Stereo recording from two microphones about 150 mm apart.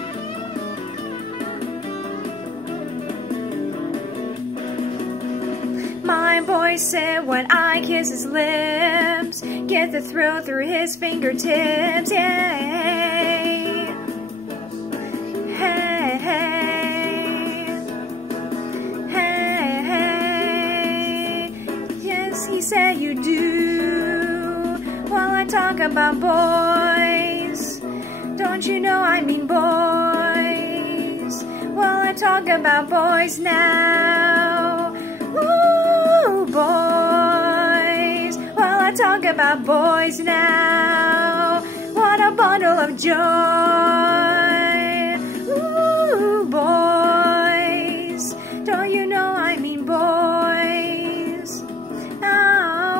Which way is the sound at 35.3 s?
20° right (ahead or behind).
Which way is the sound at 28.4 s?
20° right (ahead or behind).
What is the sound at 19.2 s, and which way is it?
Music, 15° right (ahead or behind).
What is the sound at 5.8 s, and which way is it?
Music, 20° right (ahead or behind).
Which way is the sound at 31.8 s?
20° right (ahead or behind).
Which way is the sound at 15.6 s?
15° right (ahead or behind).